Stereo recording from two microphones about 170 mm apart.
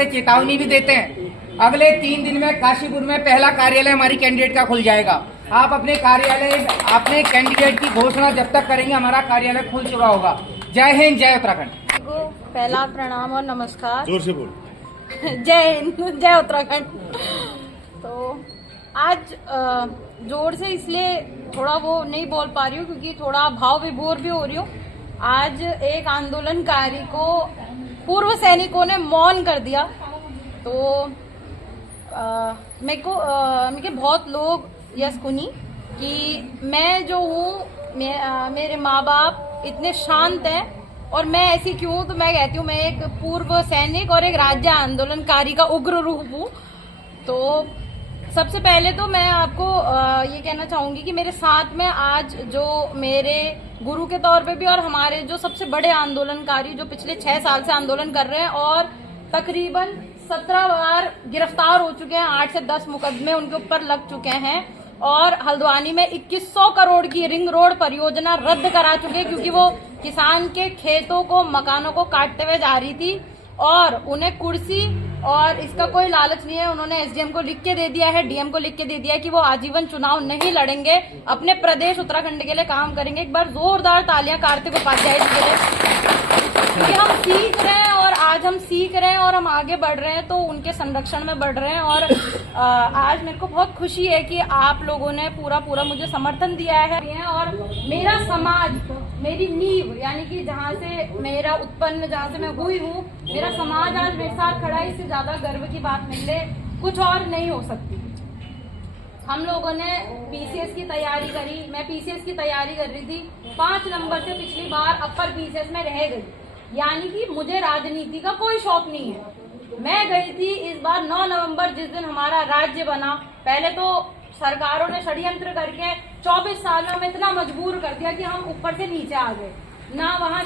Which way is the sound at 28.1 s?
15° left (ahead or behind).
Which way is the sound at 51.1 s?
20° left (ahead or behind).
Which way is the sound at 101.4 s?
20° right (ahead or behind).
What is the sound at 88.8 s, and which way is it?
A woman's voice, 20° left (ahead or behind).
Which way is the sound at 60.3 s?
15° left (ahead or behind).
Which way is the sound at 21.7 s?
10° left (ahead or behind).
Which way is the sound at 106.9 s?
15° right (ahead or behind).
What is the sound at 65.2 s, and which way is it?
A woman's voice, 20° left (ahead or behind).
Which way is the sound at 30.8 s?
15° left (ahead or behind).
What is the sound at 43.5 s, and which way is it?
A woman's voice, 20° left (ahead or behind).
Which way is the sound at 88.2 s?
20° left (ahead or behind).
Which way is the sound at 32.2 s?
15° left (ahead or behind).